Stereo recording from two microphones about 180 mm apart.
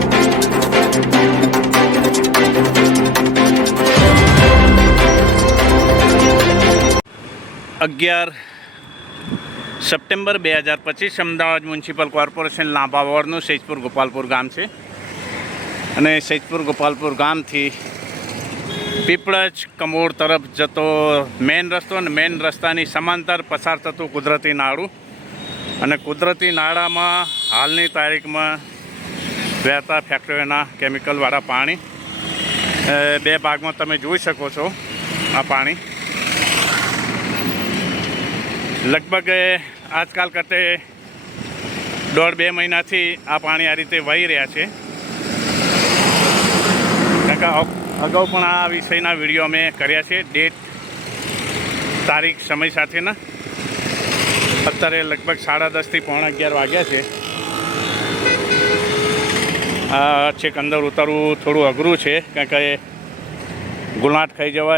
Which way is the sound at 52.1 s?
15° right (ahead or behind).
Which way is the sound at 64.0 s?
5° right (ahead or behind).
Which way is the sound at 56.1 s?
25° left (ahead or behind).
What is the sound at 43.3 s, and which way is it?
Speech, 10° right (ahead or behind).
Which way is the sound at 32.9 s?
10° right (ahead or behind).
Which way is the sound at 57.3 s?
40° right (ahead or behind).